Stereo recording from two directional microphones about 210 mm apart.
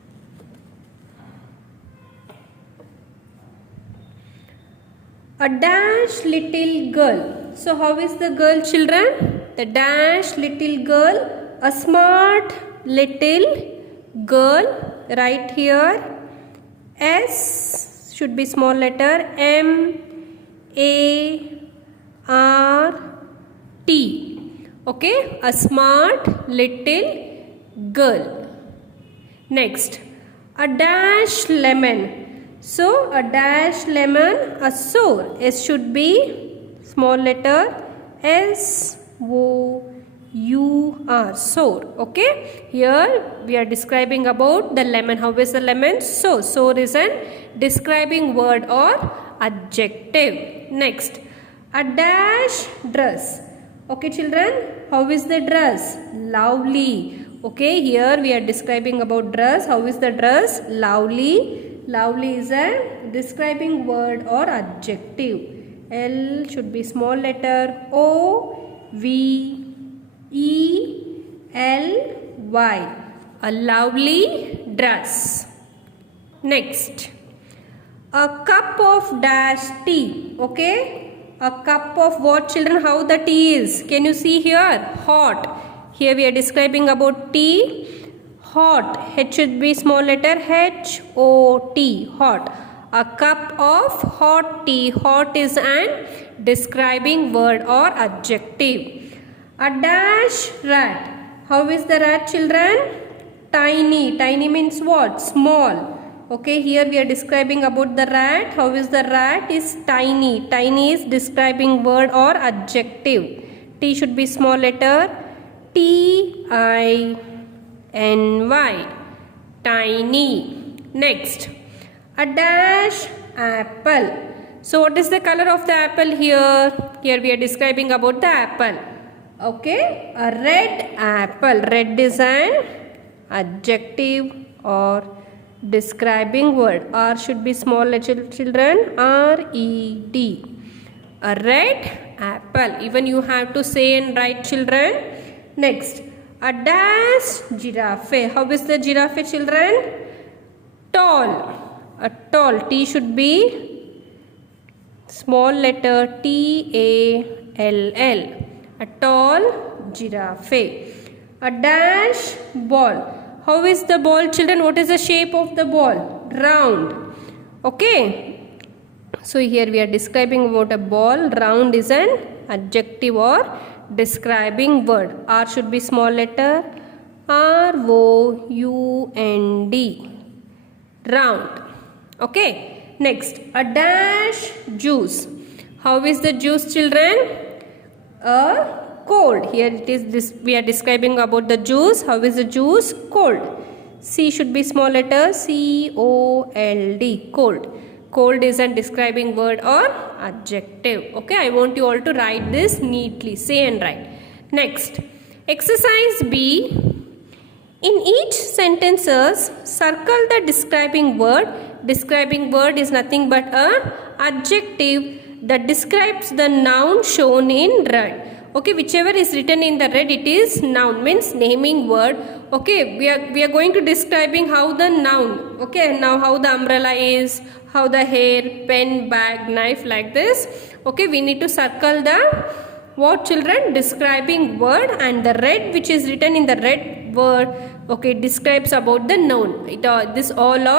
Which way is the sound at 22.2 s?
50° right (ahead or behind).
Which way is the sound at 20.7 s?
50° right (ahead or behind).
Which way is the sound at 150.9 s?
55° right (ahead or behind).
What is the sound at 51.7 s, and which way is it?
A woman's voice, 50° right (ahead or behind).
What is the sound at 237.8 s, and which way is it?
A woman's voice, 55° right (ahead or behind).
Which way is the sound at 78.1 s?
55° right (ahead or behind).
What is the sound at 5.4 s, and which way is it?
A woman's voice, 50° right (ahead or behind).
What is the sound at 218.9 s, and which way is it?
A woman's voice, 55° right (ahead or behind).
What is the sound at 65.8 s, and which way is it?
A woman's voice, 50° right (ahead or behind).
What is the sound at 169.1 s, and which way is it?
A woman's voice, 55° right (ahead or behind).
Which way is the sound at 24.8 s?
50° right (ahead or behind).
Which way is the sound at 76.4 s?
55° right (ahead or behind).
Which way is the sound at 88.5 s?
50° right (ahead or behind).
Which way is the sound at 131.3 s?
55° right (ahead or behind).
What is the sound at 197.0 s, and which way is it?
A woman's voice, 50° right (ahead or behind).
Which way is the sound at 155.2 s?
55° right (ahead or behind).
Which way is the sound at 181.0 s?
55° right (ahead or behind).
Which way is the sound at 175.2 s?
50° right (ahead or behind).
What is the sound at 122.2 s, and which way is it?
A woman's voice, 50° right (ahead or behind).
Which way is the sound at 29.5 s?
55° right (ahead or behind).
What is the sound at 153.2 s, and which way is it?
A woman's voice, 50° right (ahead or behind).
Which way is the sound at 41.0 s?
55° right (ahead or behind).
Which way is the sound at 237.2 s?
55° right (ahead or behind).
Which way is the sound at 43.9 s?
50° right (ahead or behind).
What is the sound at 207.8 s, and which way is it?
A woman's voice, 55° right (ahead or behind).